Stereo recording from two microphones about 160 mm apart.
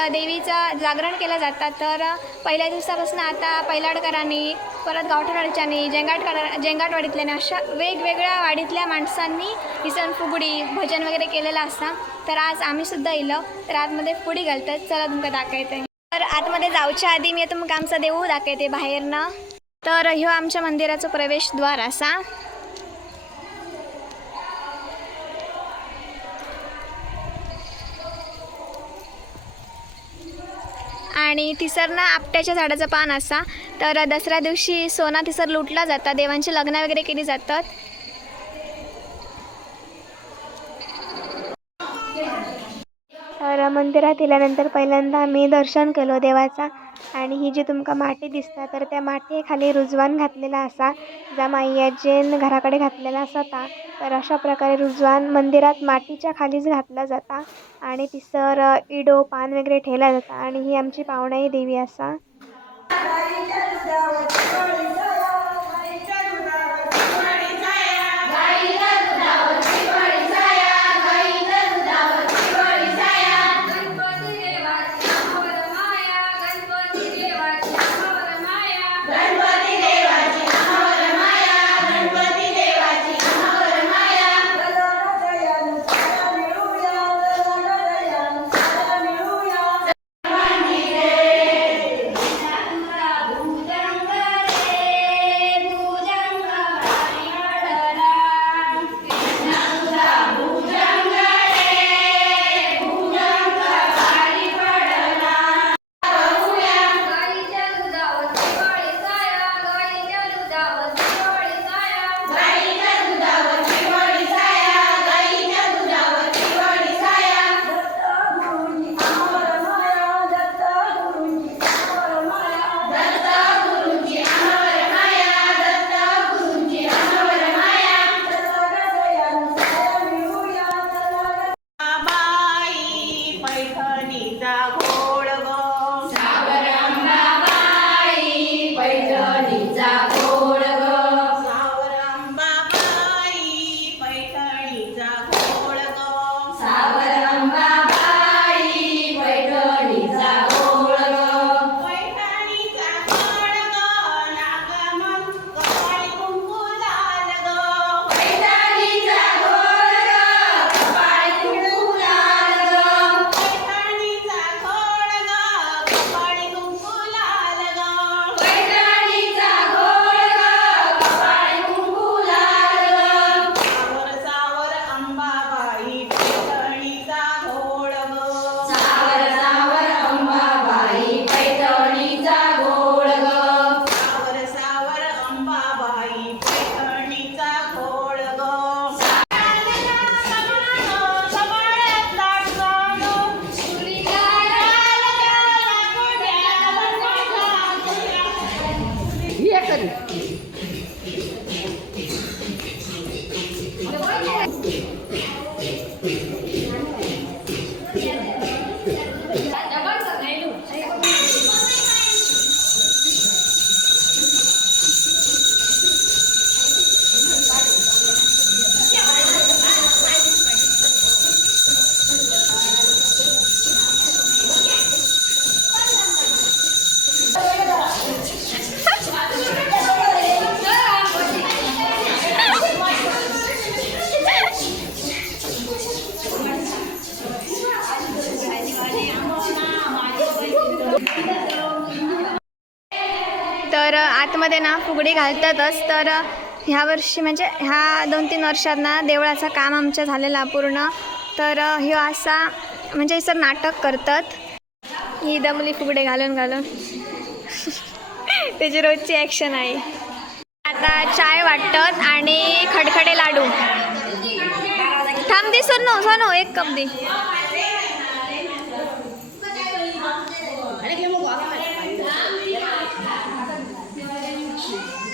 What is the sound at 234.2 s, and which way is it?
Music, 5° right (ahead or behind).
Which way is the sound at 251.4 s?
5° right (ahead or behind).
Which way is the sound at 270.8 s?
90° right.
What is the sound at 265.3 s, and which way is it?
A woman's voice, 5° left (ahead or behind).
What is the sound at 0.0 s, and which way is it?
A woman's voice, centre (ahead or behind).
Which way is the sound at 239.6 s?
45° right (ahead or behind).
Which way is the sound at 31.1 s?
Centre (ahead or behind).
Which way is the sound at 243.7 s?
Centre (ahead or behind).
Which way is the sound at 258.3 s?
5° right (ahead or behind).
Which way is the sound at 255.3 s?
15° right (ahead or behind).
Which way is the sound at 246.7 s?
5° right (ahead or behind).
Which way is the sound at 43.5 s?
10° right (ahead or behind).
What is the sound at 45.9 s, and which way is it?
A woman's voice, centre (ahead or behind).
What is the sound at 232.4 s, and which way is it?
Chatter, centre (ahead or behind).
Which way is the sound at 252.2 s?
10° right (ahead or behind).